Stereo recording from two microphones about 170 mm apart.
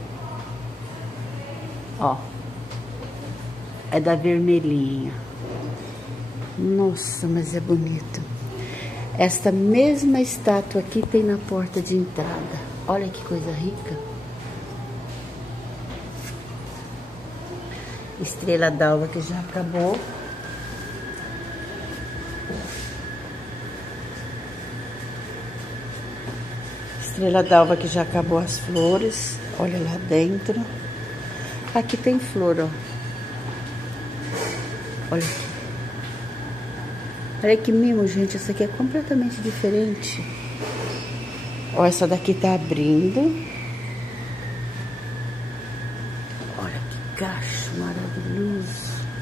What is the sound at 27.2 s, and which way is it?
Speech, 10° left (ahead or behind).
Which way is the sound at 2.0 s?
5° left (ahead or behind).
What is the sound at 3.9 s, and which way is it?
A woman's voice, 5° left (ahead or behind).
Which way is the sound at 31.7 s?
5° left (ahead or behind).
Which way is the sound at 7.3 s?
20° left (ahead or behind).